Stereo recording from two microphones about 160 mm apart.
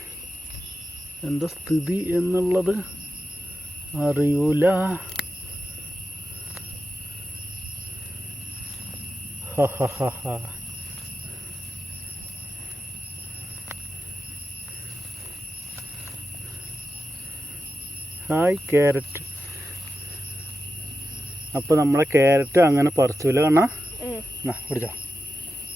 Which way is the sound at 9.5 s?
15° right (ahead or behind).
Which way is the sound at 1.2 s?
Centre (ahead or behind).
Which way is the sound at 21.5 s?
20° right (ahead or behind).